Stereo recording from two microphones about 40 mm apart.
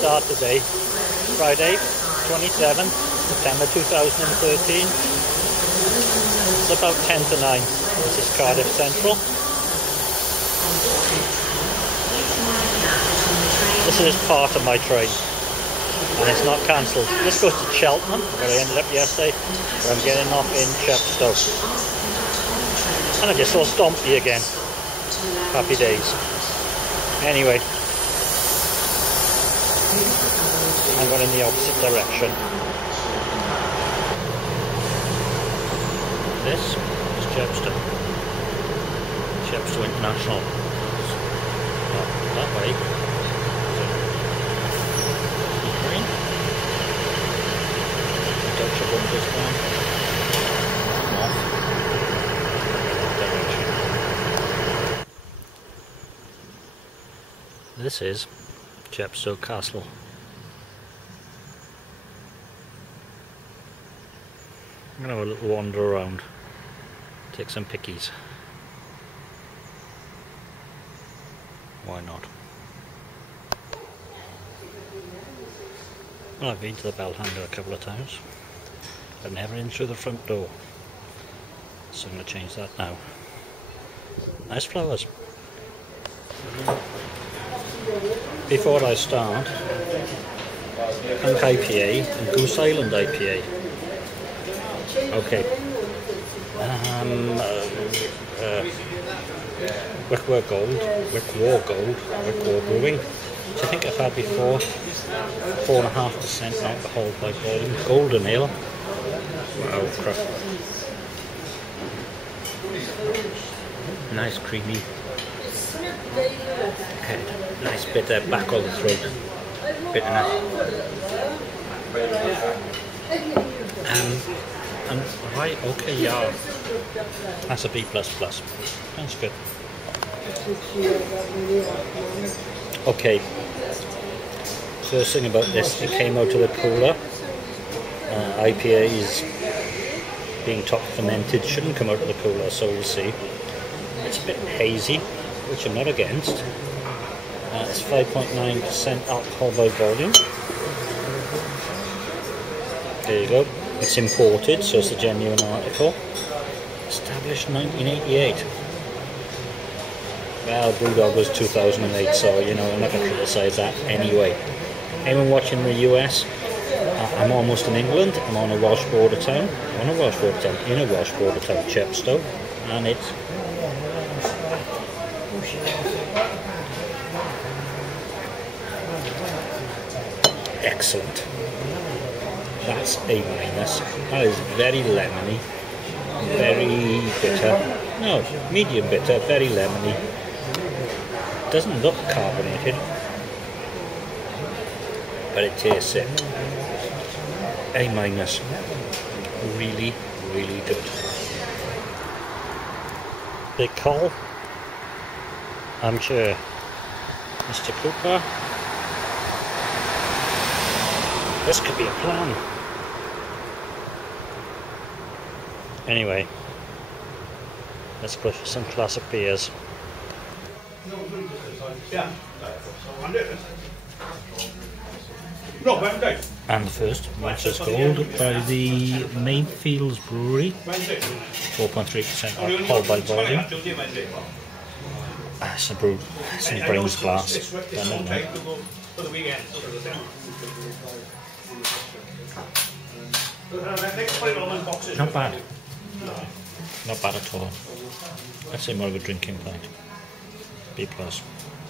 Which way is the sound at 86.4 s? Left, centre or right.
Centre.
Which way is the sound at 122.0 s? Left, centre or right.
Centre.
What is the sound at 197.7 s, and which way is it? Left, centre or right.
Speech, centre.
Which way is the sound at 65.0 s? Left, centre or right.
Centre.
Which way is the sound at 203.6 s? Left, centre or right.
Centre.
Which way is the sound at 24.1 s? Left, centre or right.
Centre.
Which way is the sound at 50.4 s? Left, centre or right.
Left.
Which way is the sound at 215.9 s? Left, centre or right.
Centre.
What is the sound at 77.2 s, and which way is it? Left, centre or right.
Speech, left.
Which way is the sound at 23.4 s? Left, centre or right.
Centre.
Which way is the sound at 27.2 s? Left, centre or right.
Centre.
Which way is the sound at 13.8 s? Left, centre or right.
Centre.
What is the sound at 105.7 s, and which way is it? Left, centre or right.
Speech, centre.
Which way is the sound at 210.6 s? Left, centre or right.
Centre.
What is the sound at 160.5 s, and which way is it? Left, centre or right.
Speech, centre.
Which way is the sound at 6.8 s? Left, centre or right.
Centre.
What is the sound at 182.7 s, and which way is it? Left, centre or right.
Speech, centre.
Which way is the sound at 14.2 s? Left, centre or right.
Centre.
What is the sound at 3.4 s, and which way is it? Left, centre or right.
Speech, centre.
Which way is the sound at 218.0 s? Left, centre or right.
Centre.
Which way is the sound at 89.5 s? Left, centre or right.
Centre.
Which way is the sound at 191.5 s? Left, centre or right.
Centre.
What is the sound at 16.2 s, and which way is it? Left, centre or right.
Speech, centre.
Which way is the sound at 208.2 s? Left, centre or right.
Left.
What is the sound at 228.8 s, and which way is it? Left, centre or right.
Speech, centre.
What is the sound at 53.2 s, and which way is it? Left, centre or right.
Vehicle, left.